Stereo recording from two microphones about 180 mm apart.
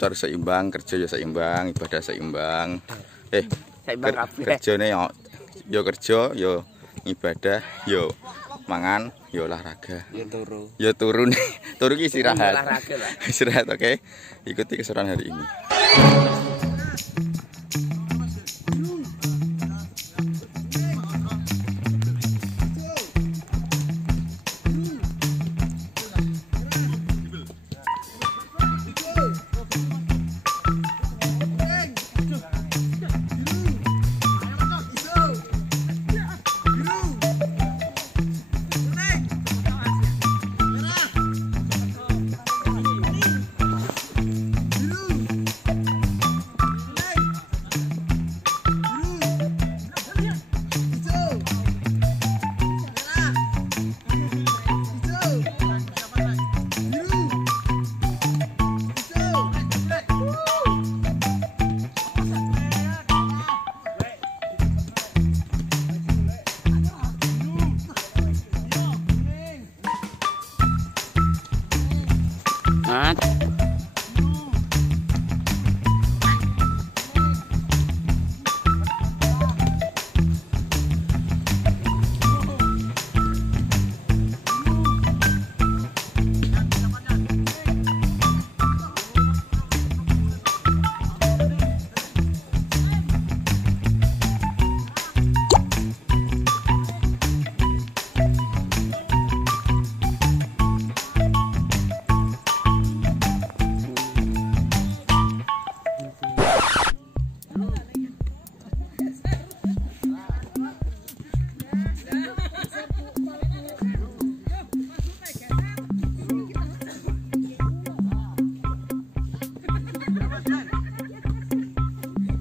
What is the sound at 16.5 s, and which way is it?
Music, centre (ahead or behind).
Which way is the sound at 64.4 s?
Centre (ahead or behind).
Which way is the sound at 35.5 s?
Centre (ahead or behind).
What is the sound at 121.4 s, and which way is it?
Music, centre (ahead or behind).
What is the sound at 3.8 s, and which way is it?
Speech, 5° right (ahead or behind).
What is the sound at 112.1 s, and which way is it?
Music, 60° left (ahead or behind).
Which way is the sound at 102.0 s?
Centre (ahead or behind).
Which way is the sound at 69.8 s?
Centre (ahead or behind).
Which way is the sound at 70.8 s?
Centre (ahead or behind).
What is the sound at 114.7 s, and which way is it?
Music, centre (ahead or behind).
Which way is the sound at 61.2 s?
Centre (ahead or behind).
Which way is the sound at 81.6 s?
Centre (ahead or behind).